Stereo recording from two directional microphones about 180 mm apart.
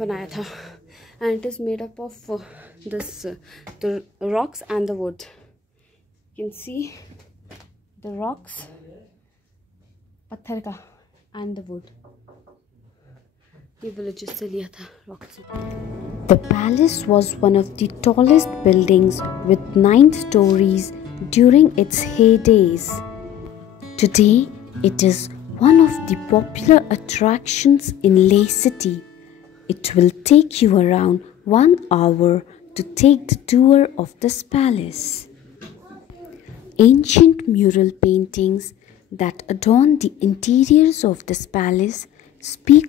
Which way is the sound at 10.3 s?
15° left (ahead or behind).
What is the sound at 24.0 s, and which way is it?
A woman's voice, 35° left (ahead or behind).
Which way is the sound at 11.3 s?
25° left (ahead or behind).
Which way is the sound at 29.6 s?
35° left (ahead or behind).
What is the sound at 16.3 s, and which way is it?
A woman's voice, 40° left (ahead or behind).